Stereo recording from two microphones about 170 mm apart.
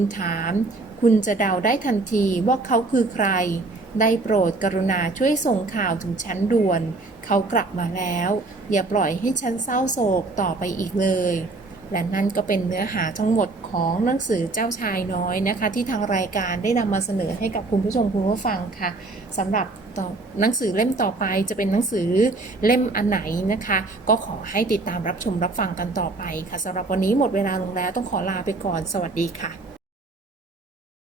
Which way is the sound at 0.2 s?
55° left (ahead or behind).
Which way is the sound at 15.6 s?
55° left (ahead or behind).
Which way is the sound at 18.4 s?
60° left (ahead or behind).